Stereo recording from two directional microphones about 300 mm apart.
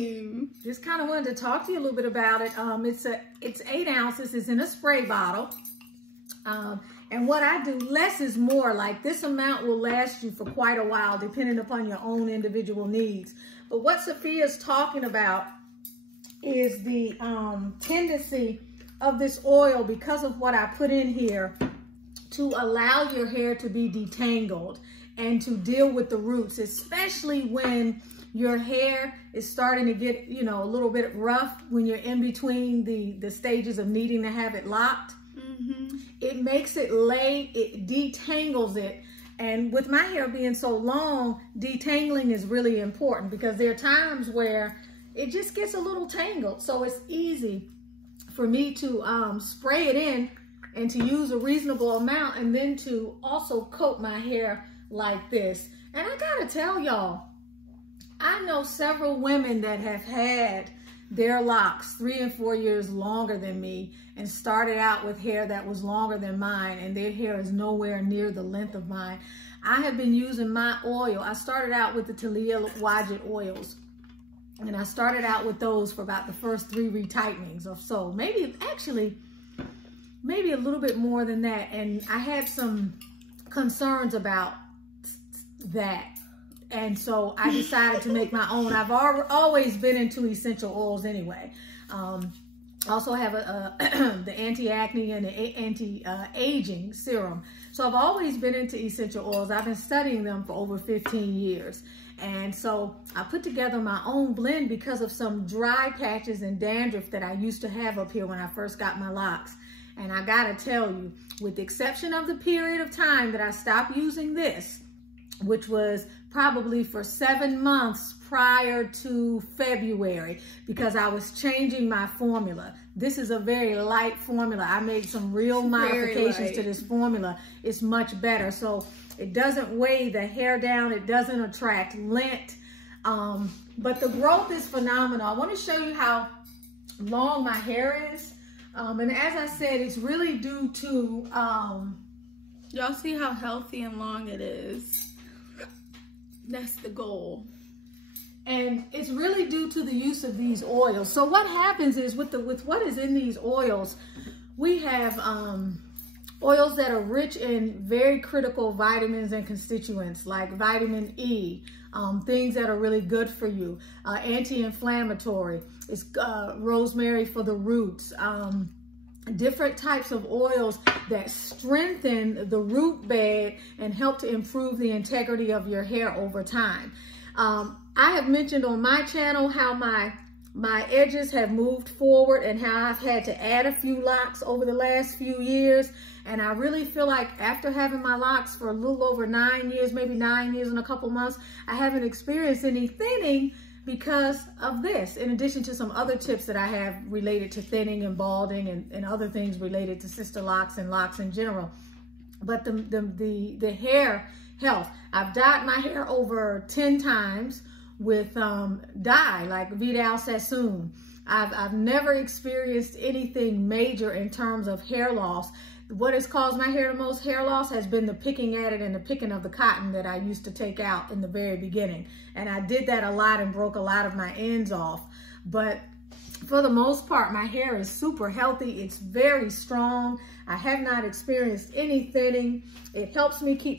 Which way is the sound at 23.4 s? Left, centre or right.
Centre.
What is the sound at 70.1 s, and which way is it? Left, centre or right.
Speech, centre.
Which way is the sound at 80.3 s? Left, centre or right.
Centre.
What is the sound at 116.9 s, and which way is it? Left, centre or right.
Speech, centre.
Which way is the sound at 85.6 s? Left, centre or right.
Centre.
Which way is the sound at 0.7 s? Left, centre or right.
Centre.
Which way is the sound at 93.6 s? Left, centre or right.
Centre.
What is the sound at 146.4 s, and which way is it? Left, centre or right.
Speech, centre.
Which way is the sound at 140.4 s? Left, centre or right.
Centre.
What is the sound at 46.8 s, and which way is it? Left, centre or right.
A woman's voice, centre.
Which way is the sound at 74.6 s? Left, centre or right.
Centre.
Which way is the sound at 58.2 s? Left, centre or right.
Centre.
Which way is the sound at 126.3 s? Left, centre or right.
Centre.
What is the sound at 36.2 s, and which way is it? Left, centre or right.
Speech, centre.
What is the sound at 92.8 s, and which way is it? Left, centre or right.
Speech, centre.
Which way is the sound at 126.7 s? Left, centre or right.
Centre.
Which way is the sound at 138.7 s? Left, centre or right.
Centre.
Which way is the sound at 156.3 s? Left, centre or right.
Centre.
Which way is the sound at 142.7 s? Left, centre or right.
Centre.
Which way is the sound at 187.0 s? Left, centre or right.
Centre.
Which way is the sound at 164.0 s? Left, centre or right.
Centre.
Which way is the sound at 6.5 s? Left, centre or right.
Centre.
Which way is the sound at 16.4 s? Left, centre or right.
Centre.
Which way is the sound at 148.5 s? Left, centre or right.
Centre.